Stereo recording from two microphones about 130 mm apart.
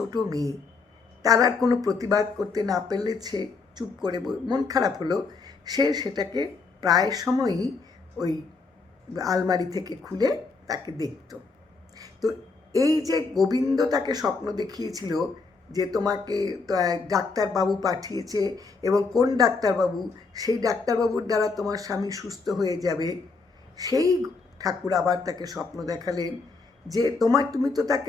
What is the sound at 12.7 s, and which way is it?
Speech, 25° right (ahead or behind).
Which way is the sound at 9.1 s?
25° right (ahead or behind).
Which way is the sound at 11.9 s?
30° right (ahead or behind).